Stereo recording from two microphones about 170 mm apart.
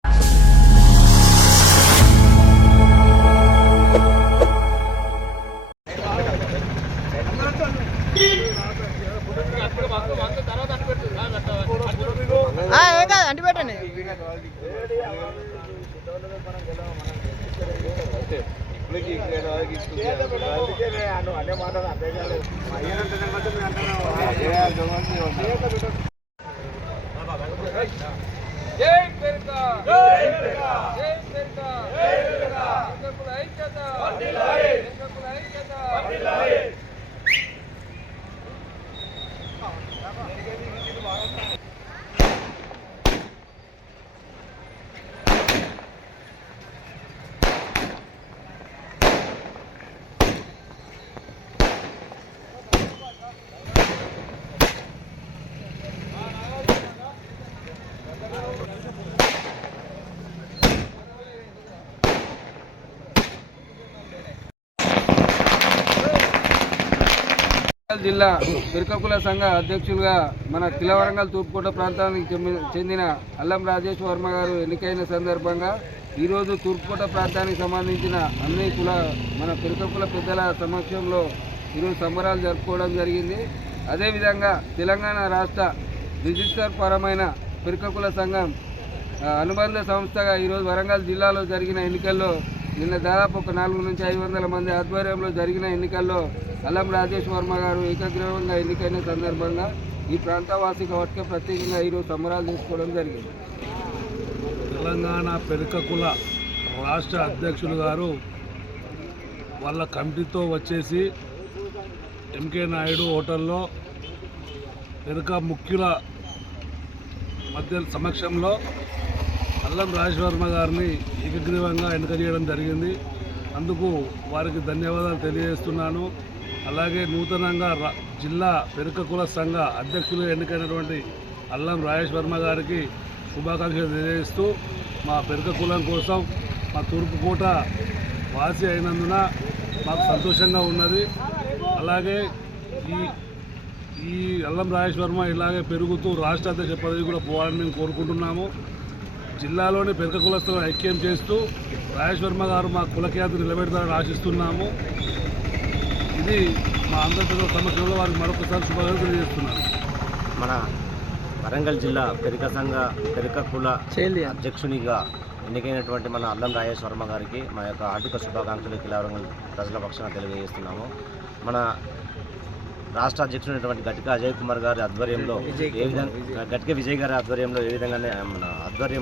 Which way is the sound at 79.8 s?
10° right (ahead or behind).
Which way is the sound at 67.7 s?
5° right (ahead or behind).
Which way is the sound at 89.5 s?
10° right (ahead or behind).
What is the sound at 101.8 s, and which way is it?
Speech, 10° right (ahead or behind).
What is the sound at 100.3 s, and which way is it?
Speech, 10° right (ahead or behind).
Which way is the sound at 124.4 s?
5° right (ahead or behind).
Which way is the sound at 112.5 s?
5° right (ahead or behind).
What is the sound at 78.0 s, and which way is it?
Speech, 40° right (ahead or behind).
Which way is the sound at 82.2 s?
10° right (ahead or behind).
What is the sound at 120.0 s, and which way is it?
Speech, 10° right (ahead or behind).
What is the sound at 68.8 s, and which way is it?
Speech, 10° right (ahead or behind).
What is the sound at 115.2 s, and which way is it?
Speech, 10° right (ahead or behind).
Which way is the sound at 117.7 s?
10° right (ahead or behind).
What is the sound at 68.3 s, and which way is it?
Speech, 30° right (ahead or behind).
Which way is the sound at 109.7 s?
10° right (ahead or behind).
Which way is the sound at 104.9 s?
10° right (ahead or behind).